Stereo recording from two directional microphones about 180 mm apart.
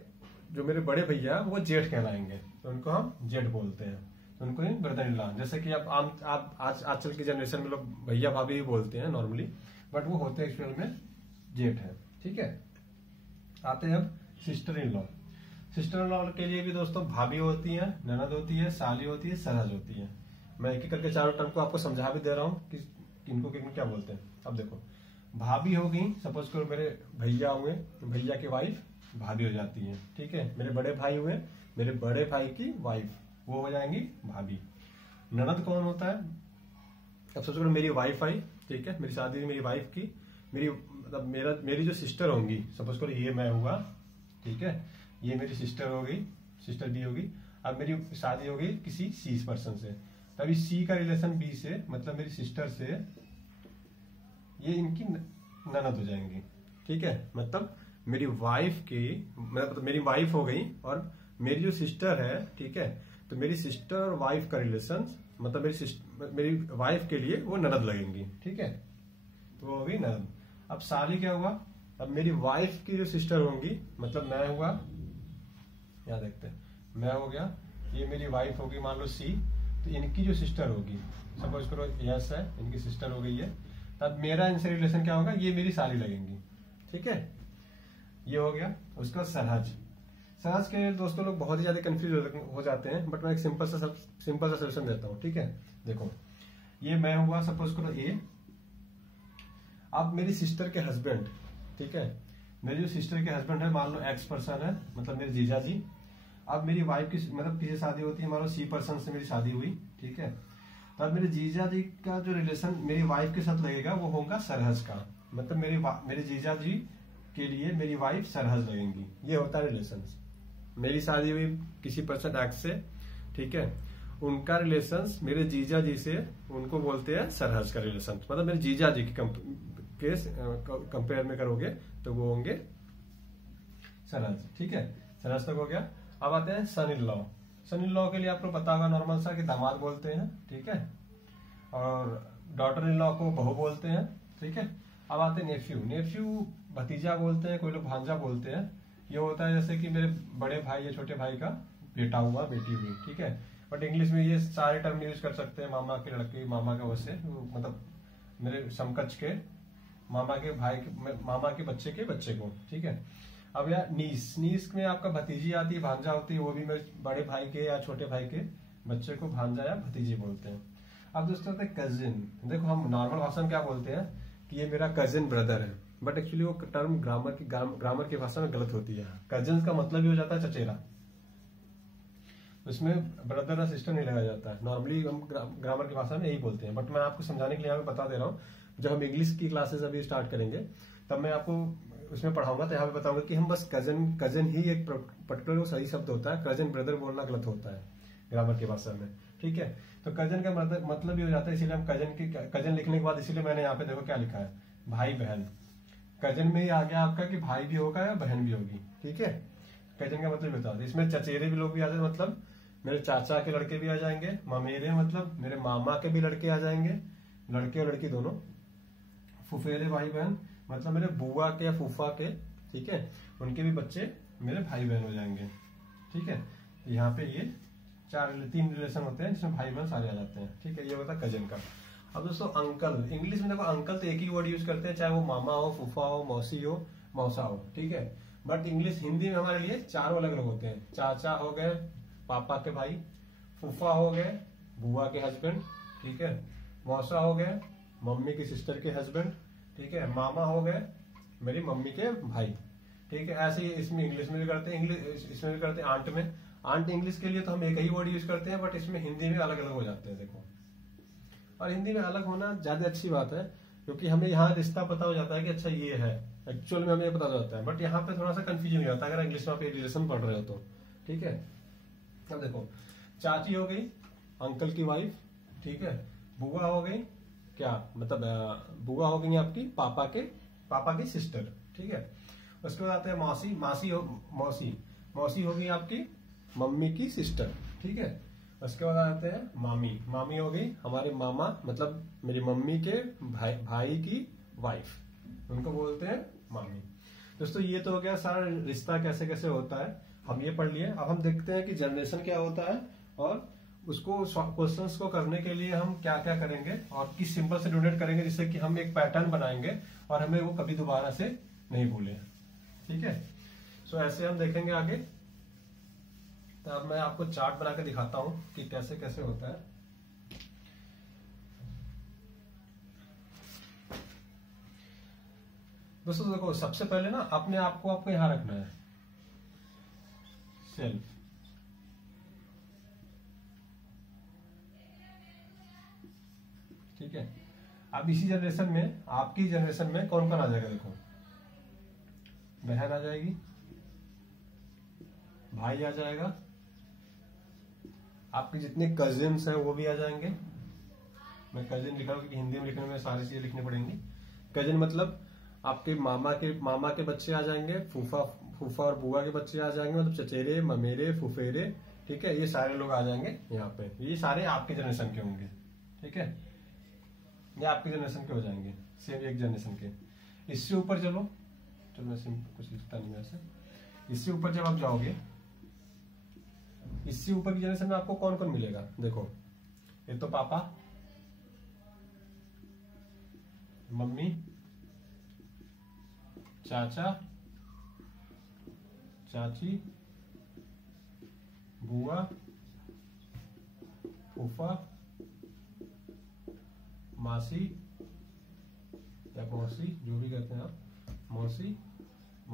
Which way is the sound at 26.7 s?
15° left (ahead or behind).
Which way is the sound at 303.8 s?
20° left (ahead or behind).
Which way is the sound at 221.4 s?
15° left (ahead or behind).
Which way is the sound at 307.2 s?
5° left (ahead or behind).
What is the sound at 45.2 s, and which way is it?
Speech, centre (ahead or behind).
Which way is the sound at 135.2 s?
15° left (ahead or behind).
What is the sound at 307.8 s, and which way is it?
A man's voice, centre (ahead or behind).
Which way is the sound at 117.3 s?
15° left (ahead or behind).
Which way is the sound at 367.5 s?
15° left (ahead or behind).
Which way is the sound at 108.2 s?
15° left (ahead or behind).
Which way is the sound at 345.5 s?
15° left (ahead or behind).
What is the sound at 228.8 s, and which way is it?
Speech, 15° left (ahead or behind).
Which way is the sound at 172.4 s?
Centre (ahead or behind).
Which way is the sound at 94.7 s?
15° left (ahead or behind).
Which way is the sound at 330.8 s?
5° left (ahead or behind).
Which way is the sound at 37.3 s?
15° left (ahead or behind).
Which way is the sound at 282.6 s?
20° left (ahead or behind).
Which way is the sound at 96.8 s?
10° left (ahead or behind).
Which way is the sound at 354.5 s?
25° left (ahead or behind).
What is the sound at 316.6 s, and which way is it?
Speech, 15° left (ahead or behind).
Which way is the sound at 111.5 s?
10° left (ahead or behind).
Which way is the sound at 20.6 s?
20° left (ahead or behind).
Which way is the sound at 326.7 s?
15° left (ahead or behind).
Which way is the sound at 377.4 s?
10° left (ahead or behind).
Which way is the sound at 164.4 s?
Centre (ahead or behind).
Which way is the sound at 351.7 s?
15° left (ahead or behind).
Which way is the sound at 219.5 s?
15° left (ahead or behind).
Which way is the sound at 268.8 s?
15° left (ahead or behind).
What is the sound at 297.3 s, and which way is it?
Speech, 20° left (ahead or behind).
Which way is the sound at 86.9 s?
15° left (ahead or behind).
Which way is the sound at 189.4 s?
15° left (ahead or behind).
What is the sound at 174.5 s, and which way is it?
A man's voice, 15° left (ahead or behind).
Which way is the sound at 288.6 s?
20° left (ahead or behind).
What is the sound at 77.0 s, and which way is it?
A man's voice, 5° left (ahead or behind).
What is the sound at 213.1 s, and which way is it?
Speech, 15° left (ahead or behind).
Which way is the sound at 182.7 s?
5° left (ahead or behind).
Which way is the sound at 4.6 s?
10° left (ahead or behind).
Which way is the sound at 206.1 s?
10° left (ahead or behind).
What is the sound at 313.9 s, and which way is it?
Speech, 15° left (ahead or behind).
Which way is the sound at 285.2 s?
20° left (ahead or behind).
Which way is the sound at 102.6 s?
15° left (ahead or behind).